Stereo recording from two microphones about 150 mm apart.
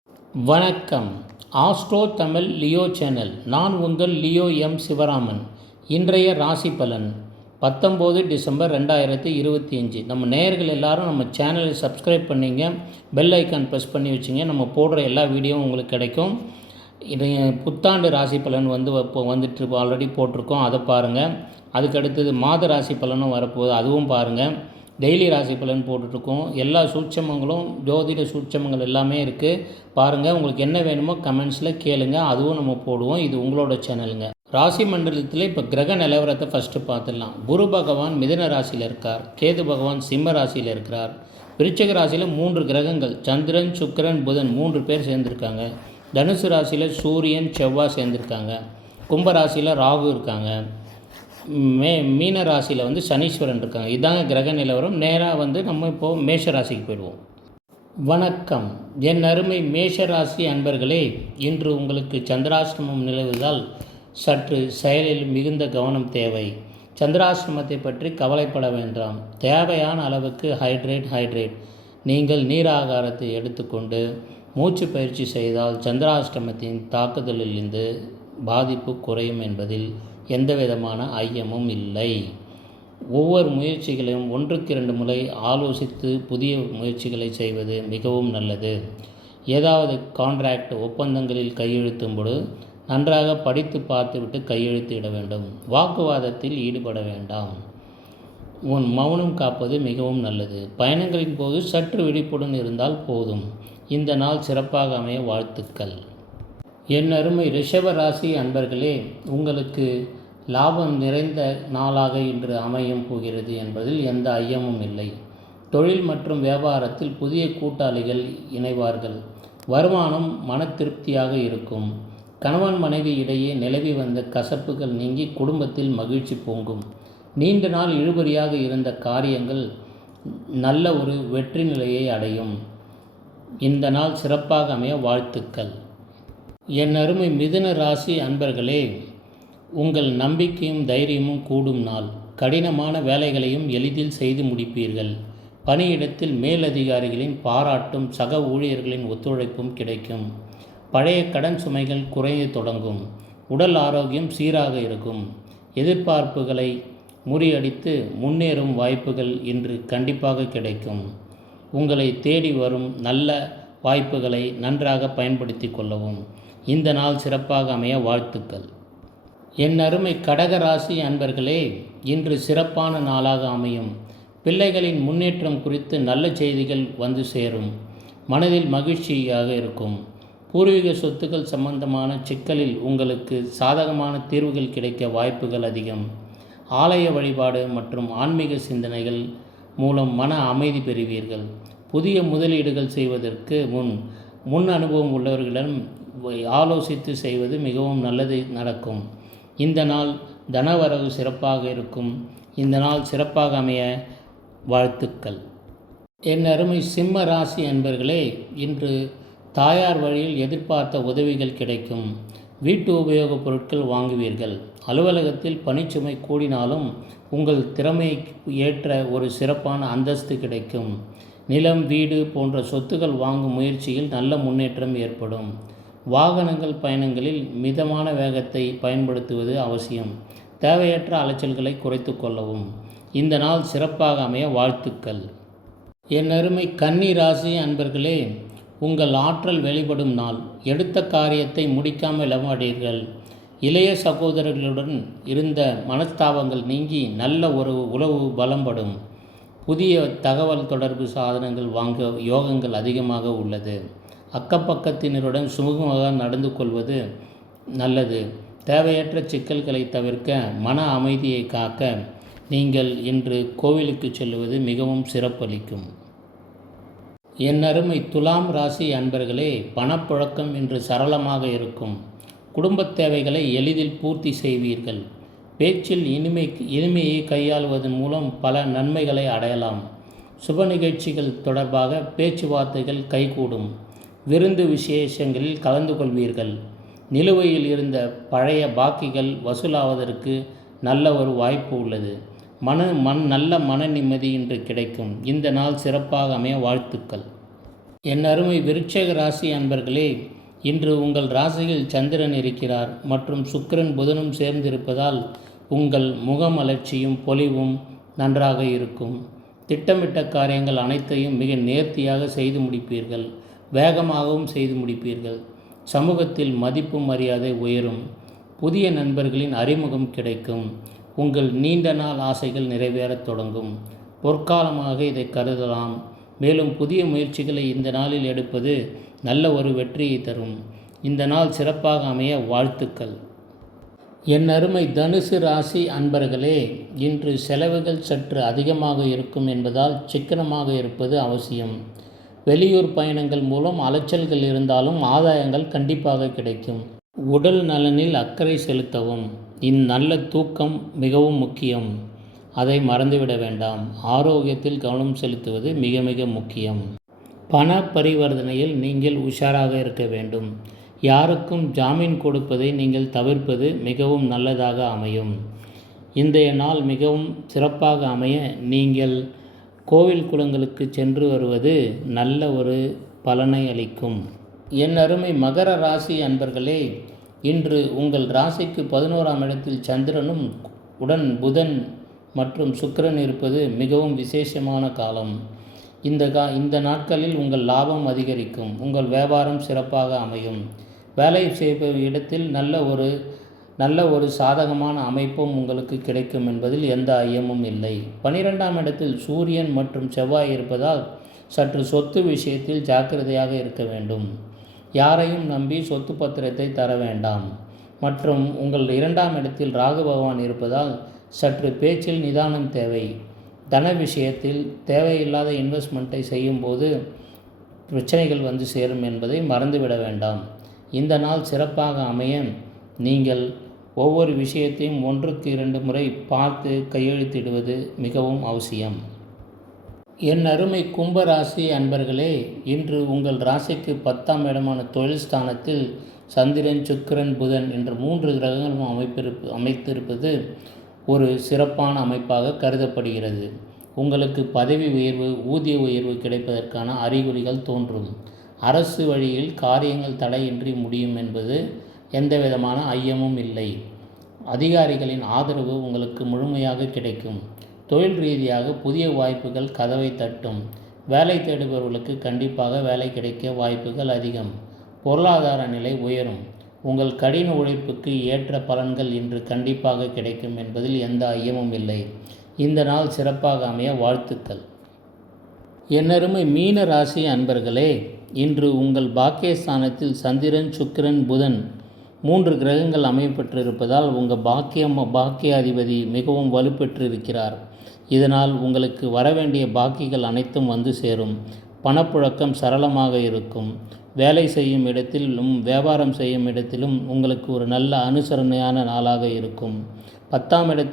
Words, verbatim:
வணக்கம். Astro Tamil Leo channel. நான் உங்கள் லியோ எம் சிவராமன். இன்றைய ராசி பலன் பத்தொம்போது டிசம்பர் ரெண்டாயிரத்தி இருபத்தி அஞ்சு. நம்ம நேயர்கள் எல்லாரும் நம்ம சேனலை சப்ஸ்கிரைப் பண்ணிங்க, பெல் ஐக்கான் ப்ரெஸ் பண்ணி வச்சுங்க. நம்ம போடுற எல்லா வீடியோவும் உங்களுக்கு கிடைக்கும். இது புத்தாண்டு ராசி பலன் வந்து இப்போ வந்துட்டு ஆல்ரெடி போட்டிருக்கோம், அதை பாருங்கள். அதுக்கு அடுத்தது மாத ராசி பலனும் வரப்போகுது, அதுவும் பாருங்கள். டெய்லி ராசி பலன் போட்டுட்ருக்கோம். எல்லா சூட்சமங்களும், ஜோதிட சூட்சமங்கள் எல்லாமே இருக்குது, பாருங்கள். உங்களுக்கு என்ன வேணுமோ கமெண்ட்ஸில் கேளுங்க, அதுவும் நம்ம போடுவோம். இது உங்களோட சேனலுங்க. ராசி மண்டலத்தில் இப்போ கிரக நிலவரத்தை ஃபஸ்ட்டு பார்த்துடலாம். குரு பகவான் மிதுன ராசியில் இருக்கார், கேது பகவான் சிம்ம ராசியில் இருக்கிறார். விருச்சிக ராசியில் மூன்று கிரகங்கள், சந்திரன், சுக்கிரன், புதன் மூன்று பேர் சேர்ந்துருக்காங்க. தனுசு ராசியில் சூரியன், செவ்வாய் சேர்ந்துருக்காங்க. கும்பராசியில் ராகு இருக்காங்க. மே மீன ராசியில் வந்து சனீஸ்வரன் இருக்காங்க. இதாங்க கிரக நிலவரம். நேராக வந்து நம்ம இப்போது மேஷ ராசிக்கு போயிடுவோம். வணக்கம். என் அருமை மேஷ ராசி அன்பர்களே, இன்று உங்களுக்கு சந்திராஷ்டமம் நிலவுவதால் சற்று செயலில் மிகுந்த கவனம் தேவை. சந்திராஷ்டமத்தை பற்றி கவலைப்பட வேண்டாம். தேவையான அளவுக்கு ஹைட்ரேட் ஹைட்ரேட் நீங்கள் நீர் ஆகாரத்தை எடுத்துக்கொண்டு மூச்சு பயிற்சி செய்தால் சந்திராஷ்டமத்தின் தாக்குதலிலிருந்து பாதிப்பு குறையும் என்பதில் எந்த விதமான ஐயமும் இல்லை. ஒவ்வொரு முயற்சிகளையும் ஒன்றுக்கு இரண்டு முறை ஆலோசித்து புதிய முயற்சிகளை செய்வது மிகவும் நல்லது. ஏதாவது கான்ட்ராக்ட் ஒப்பந்தங்களில் கையெழுத்தும்போது நன்றாக படித்து பார்த்துவிட்டு கையெழுத்து இட வேண்டும். வாக்குவாதத்தில் ஈடுபட வேண்டாம். உன் மௌனம் காப்பது மிகவும் நல்லது. பயணங்களின் போது சற்று விழிப்புடன் இருந்தால் போதும். இந்த நாள் சிறப்பாக அமைய வாழ்த்துக்கள். என் அருமை ரிஷப ராசி அன்பர்களே, உங்களுக்கு லாபம் நிறைந்த நாளாக இன்று அமையும் போகிறது என்பதில் எந்த ஐயமும் இல்லை. தொழில் மற்றும் வியாபாரத்தில் புதிய கூட்டாளிகள் இணைவார்கள். வருமானம் மன திருப்தியாக இருக்கும். கணவன் மனைவி இடையே நிலவி வந்த கசப்புகள் நீங்கி குடும்பத்தில் மகிழ்ச்சி பொங்கும். நீண்ட நாள் இழுபறியாக இருந்த காரியங்கள் நல்ல ஒரு வெற்றி நிலையை அடையும். இந்த நாள் சிறப்பாக அமைய வாழ்த்துக்கள். என் அருமை மிதுன ராசி அன்பர்களே, உங்கள் நம்பிக்கையும் தைரியமும் கூடும் நாள். கடினமான வேலைகளையும் எளிதில் செய்து முடிப்பீர்கள். பணியிடத்தில் மேலதிகாரிகளின் பாராட்டும் சக ஊழியர்களின் ஒத்துழைப்பும் கிடைக்கும். பழைய கடன் சுமைகள் குறைய தொடங்கும். உடல் ஆரோக்கியம் சீராக இருக்கும். எதிர்பார்ப்புகளை முறியடித்து முன்னேறும் வாய்ப்புகள் இன்று கண்டிப்பாக கிடைக்கும். உங்களை தேடி வரும் நல்ல வாய்ப்புகளை நன்றாக பயன்படுத்தி கொள்ளவும். இந்த நாள் சிறப்பாக அமைய வாழ்த்துக்கள். என் அருமை கடகராசி அன்பர்களே, இன்று சிறப்பான நாளாக அமையும். பிள்ளைகளின் முன்னேற்றம் குறித்து நல்ல செய்திகள் வந்து சேரும். மனதில் மகிழ்ச்சியாக இருக்கும். பூர்வீக சொத்துக்கள் சம்பந்தமான சிக்கலில் உங்களுக்கு சாதகமான தீர்வுகள் கிடைக்க வாய்ப்புகள் அதிகம். ஆலய வழிபாடு மற்றும் ஆன்மீக சிந்தனைகள் மூலம் மன அமைதி பெறுவீர்கள். புதிய முதலீடுகள் செய்வதற்கு முன் முன் அனுபவம் உள்ளவர்களிடம் ஆலோசித்து செய்வது மிகவும் நல்லது நடக்கும். இந்த நாள் தனவரவு சிறப்பாக இருக்கும். இந்த நாள் சிறப்பாக அமைய வாழ்த்துக்கள். என் அருமை சிம்ம ராசி அன்பர்களே, இன்று தாயார் வழியில் எதிர்பார்த்த உதவிகள் கிடைக்கும். வீட்டு உபயோகப் பொருட்கள் வாங்குவீர்கள். அலுவலகத்தில் பணிச்சுமை கூடினாலும் உங்கள் திறமைக்கு ஏற்ற ஒரு சிறப்பான அந்தஸ்து கிடைக்கும். நிலம், வீடு போன்ற சொத்துக்கள் வாங்கும் முயற்சியில் நல்ல முன்னேற்றம் ஏற்படும். வாகனங்கள் பயணங்களில் மிதமான வேகத்தை பயன்படுத்துவது அவசியம். தேவையற்ற அலைச்சல்களை குறைத்து கொள்ளவும். இந்த நாள் சிறப்பாக அமைய வாழ்த்துக்கள். என் அருமை கன்னி ராசி அன்பர்களே, உங்கள் ஆற்றல் வெளிப்படும் நாள். எடுத்த காரியத்தை முடிக்காமல் இளமாடீர்கள். இளைய சகோதரர்களுடன் இருந்த மனஸ்தாபங்கள் நீங்கி நல்ல ஒரு உறவு பலம்படும். புதிய தகவல் தொடர்பு சாதனங்கள் வாங்க யோகங்கள் அதிகமாக உள்ளது. அக்கப்பக்கத்தினருடன் சுமூகமாக நடந்து கொள்வது நல்லது. தேவையற்ற சிக்கல்களை தவிர்க்க மன அமைதியை காக்க நீங்கள் இன்று கோவிலுக்கு செல்வது மிகவும் சிறப்பளிக்கும். என் அருமை துலாம் ராசி அன்பர்களே, பணப்புழக்கம் இன்று சரளமாக இருக்கும். குடும்பத் தேவைகளை எளிதில் பூர்த்தி செய்வீர்கள். பேச்சில் இனிமை இனிமையை கையாளுவதன் மூலம் பல நன்மைகளை அடையலாம். சுப நிகழ்ச்சிகள் தொடர்பாக பேச்சுவார்த்தைகள் கைகூடும். விருந்து விசேஷங்களில் கலந்து கொள்வீர்கள். நிலுவையில் இருந்த பழைய பாக்கிகள் வசூலாவதற்கு நல்ல ஒரு வாய்ப்பு உள்ளது. மன மண் நல்ல மன நிம்மதி இன்று கிடைக்கும். இந்த நாள் சிறப்பாக அமைய வாழ்த்துக்கள். என் அருமை விருச்சிக ராசி அன்பர்களே, இன்று உங்கள் ராசியில் சந்திரன் இருக்கிறார் மற்றும் சுக்கிரன் புதனும் சேர்ந்திருப்பதால் உங்கள் முகமலர்ச்சியும் பொலிவும் நன்றாக இருக்கும். திட்டமிட்ட காரியங்கள் அனைத்தையும் மிக நேர்த்தியாக செய்து முடிப்பீர்கள். வேகமாகவும் செய்து முடிப்பீர்கள். சமூகத்தில் மதிப்பு மரியாதை உயரும். புதிய நண்பர்களின் அறிமுகம் கிடைக்கும். உங்கள் நீண்ட நாள் ஆசைகள் நிறைவேறத் தொடங்கும். பொற்காலமாக இதை கருதலாம். மேலும் புதிய முயற்சிகளை இந்த நாளில் எடுப்பது நல்ல ஒரு வெற்றியை தரும். இந்த நாள் சிறப்பாக அமைய வாழ்த்துக்கள். என் அருமை தனுசு ராசி அன்பர்களே, இன்று செலவுகள் சற்று அதிகமாக இருக்கும் என்பதால் சிக்கனமாக இருப்பது அவசியம். வெளியூர் பயணங்கள் மூலம் அலைச்சல்கள் இருந்தாலும் ஆதாயங்கள் கண்டிப்பாக கிடைக்கும். உடல் நலனில் அக்கறை செலுத்தவும். இந்நல்ல தூக்கம் மிகவும் முக்கியம். அதை மறந்துவிட வேண்டாம். ஆரோக்கியத்தில் கவனம் செலுத்துவது மிக மிக முக்கியம். பண பரிவர்த்தனையில் நீங்கள் உஷாராக இருக்க வேண்டும். யாருக்கும் ஜாமீன் கொடுப்பதை நீங்கள் தவிர்ப்பது மிகவும் நல்லதாக அமையும். இன்றைய நாள் மிகவும் சிறப்பாக அமைய நீங்கள் கோவில் குளங்களுக்கு சென்று வருவது நல்ல ஒரு பலனை அளிக்கும். என் அருமை மகர ராசி அன்பர்களே, இன்று உங்கள் ராசிக்கு பதினோராம் இடத்தில் சந்திரனும் உடன் புதன் மற்றும் சுக்கிரன் இருப்பது மிகவும் விசேஷமான காலம். இந்த கா இந்த நாட்களில் உங்கள் லாபம் அதிகரிக்கும். உங்கள் வியாபாரம் சிறப்பாக அமையும். வேலை செய்த இடத்தில் நல்ல ஒரு நல்ல ஒரு சாதகமான அமைப்பும் உங்களுக்கு கிடைக்கும் என்பதில் எந்த ஐயமும் இல்லை. பனிரெண்டாம் இடத்தில் சூரியன் மற்றும் செவ்வாய் இருப்பதால் சற்று சொத்து விஷயத்தில் ஜாக்கிரதையாக இருக்க வேண்டும். யாரையும் நம்பி சொத்து பத்திரத்தை தர வேண்டாம். மற்றும் உங்கள் இரண்டாம் இடத்தில் ராகு பகவான் இருப்பதால் சற்று பேச்சில் நிதானம் தேவை. தன விஷயத்தில் தேவையில்லாத இன்வெஸ்ட்மெண்ட்டை செய்யும்போது பிரச்சனைகள் வந்து சேரும் என்பதை மறந்துவிட வேண்டாம். இந்த நாள் சிறப்பாக அமைய நீங்கள் ஒவ்வொரு விஷயத்தையும் ஒன்றுக்கு இரண்டு முறை பார்த்து கையெழுத்திடுவது மிகவும் அவசியம். என் அருமை கும்பராசி அன்பர்களே, இன்று உங்கள் ராசிக்கு பத்தாம் இடமான தொழில் ஸ்தானத்தில் சந்திரன் சுக்கிரன் புதன் என்ற மூன்று கிரகங்களும் அமைப்பிருப்பு அமைத்திருப்பது ஒரு சிறப்பான அமைப்பாக கருதப்படுகிறது. உங்களுக்கு பதவி உயர்வு ஊதிய உயர்வு கிடைப்பதற்கான அறிகுறிகள் தோன்றும். அரசு வழியில் காரியங்கள் தடையின்றி முடியும் என்பது எந்த விதமான ஐயமும் இல்லை. அதிகாரிகளின் ஆதரவு உங்களுக்கு முழுமையாக கிடைக்கும். தொழில் ரீதியாக புதிய வாய்ப்புகள் கதவை தட்டும். வேலை தேடுபவர்களுக்கு கண்டிப்பாக வேலை கிடைக்க வாய்ப்புகள் அதிகம். பொருளாதார நிலை உயரும். உங்கள் கடின உழைப்புக்கு ஏற்ற பலன்கள் இன்று கண்டிப்பாக கிடைக்கும் என்பதில் எந்த ஐயமும் இல்லை. இந்த நாள் சிறப்பாக அமைய வாழ்த்துக்கள். என்னருமை மீன ராசி அன்பர்களே, இன்று உங்கள் பாக்கியஸ்தானத்தில் சந்திரன் சுக்கிரன் புதன் மூன்று கிரகங்கள் அமைப்பெற்றிருப்பதால் உங்கள் பாக்கியம் பாக்கியாதிபதி மிகவும் வலுப்பெற்றிருக்கிறார். இதனால் உங்களுக்கு வரவேண்டிய பாக்கிகள் அனைத்தும் வந்து சேரும். பணப்புழக்கம் சரளமாக இருக்கும். வேலை செய்யும் இடத்திலும் வியாபாரம் செய்யும் இடத்திலும் உங்களுக்கு ஒரு நல்ல அனுசரணையான நாளாக இருக்கும். பத்தாம் இடத்தில்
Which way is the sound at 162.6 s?
45° right (ahead or behind).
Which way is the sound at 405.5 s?
55° right (ahead or behind).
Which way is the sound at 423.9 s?
55° right (ahead or behind).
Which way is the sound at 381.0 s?
55° right (ahead or behind).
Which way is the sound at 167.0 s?
45° right (ahead or behind).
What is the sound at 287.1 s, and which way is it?
A man's voice, 45° right (ahead or behind).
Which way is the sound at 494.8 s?
25° right (ahead or behind).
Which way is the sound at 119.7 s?
40° right (ahead or behind).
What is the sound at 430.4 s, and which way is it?
A man's voice, 60° right (ahead or behind).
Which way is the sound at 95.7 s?
35° right (ahead or behind).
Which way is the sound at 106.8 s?
35° right (ahead or behind).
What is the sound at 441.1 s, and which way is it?
A man's voice, 55° right (ahead or behind).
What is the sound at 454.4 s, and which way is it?
Speech, 55° right (ahead or behind).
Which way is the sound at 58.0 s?
35° right (ahead or behind).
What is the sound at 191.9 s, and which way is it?
A man's voice, 45° right (ahead or behind).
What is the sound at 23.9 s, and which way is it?
A man's voice, 35° right (ahead or behind).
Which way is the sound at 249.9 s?
45° right (ahead or behind).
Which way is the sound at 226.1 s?
45° right (ahead or behind).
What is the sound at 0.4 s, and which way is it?
A man's voice, 35° right (ahead or behind).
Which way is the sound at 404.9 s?
55° right (ahead or behind).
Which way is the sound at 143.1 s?
40° right (ahead or behind).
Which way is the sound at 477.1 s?
30° right (ahead or behind).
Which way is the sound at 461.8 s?
55° right (ahead or behind).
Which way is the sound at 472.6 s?
60° right (ahead or behind).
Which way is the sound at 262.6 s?
40° right (ahead or behind).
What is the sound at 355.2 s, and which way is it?
A man's voice, 45° right (ahead or behind).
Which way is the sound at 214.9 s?
40° right (ahead or behind).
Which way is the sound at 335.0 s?
40° right (ahead or behind).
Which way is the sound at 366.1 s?
60° right (ahead or behind).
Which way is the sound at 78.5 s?
35° right (ahead or behind).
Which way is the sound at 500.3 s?
25° right (ahead or behind).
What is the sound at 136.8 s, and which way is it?
A man's voice, 40° right (ahead or behind).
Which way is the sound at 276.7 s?
45° right (ahead or behind).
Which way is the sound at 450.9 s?
55° right (ahead or behind).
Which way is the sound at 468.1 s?
60° right (ahead or behind).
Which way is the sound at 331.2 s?
40° right (ahead or behind).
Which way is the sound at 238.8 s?
35° right (ahead or behind).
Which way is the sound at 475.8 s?
30° right (ahead or behind).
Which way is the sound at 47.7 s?
35° right (ahead or behind).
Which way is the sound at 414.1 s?
60° right (ahead or behind).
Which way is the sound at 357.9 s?
50° right (ahead or behind).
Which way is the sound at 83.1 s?
30° right (ahead or behind).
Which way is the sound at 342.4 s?
35° right (ahead or behind).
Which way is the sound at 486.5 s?
35° right (ahead or behind).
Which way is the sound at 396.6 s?
50° right (ahead or behind).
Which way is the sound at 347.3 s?
55° right (ahead or behind).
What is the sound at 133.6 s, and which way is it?
A man's voice, 40° right (ahead or behind).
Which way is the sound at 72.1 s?
35° right (ahead or behind).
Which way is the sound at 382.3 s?
55° right (ahead or behind).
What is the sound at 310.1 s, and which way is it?
A man's voice, 45° right (ahead or behind).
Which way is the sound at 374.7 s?
50° right (ahead or behind).